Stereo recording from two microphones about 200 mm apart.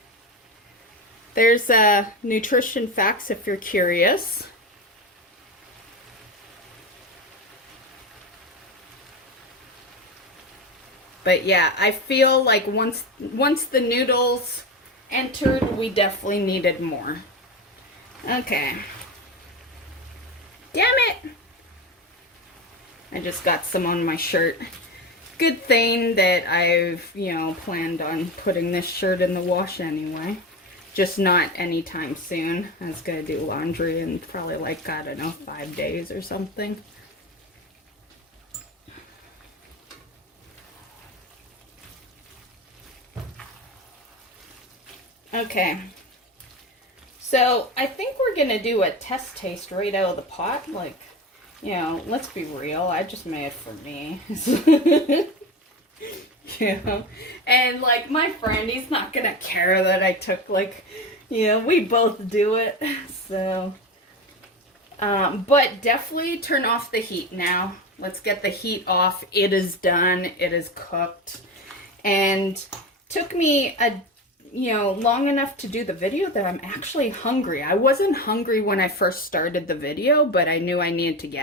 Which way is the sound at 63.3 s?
25° left (ahead or behind).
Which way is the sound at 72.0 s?
40° left (ahead or behind).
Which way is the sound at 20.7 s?
55° left (ahead or behind).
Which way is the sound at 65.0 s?
35° left (ahead or behind).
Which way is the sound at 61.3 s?
35° left (ahead or behind).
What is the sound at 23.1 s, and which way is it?
Speech, 45° left (ahead or behind).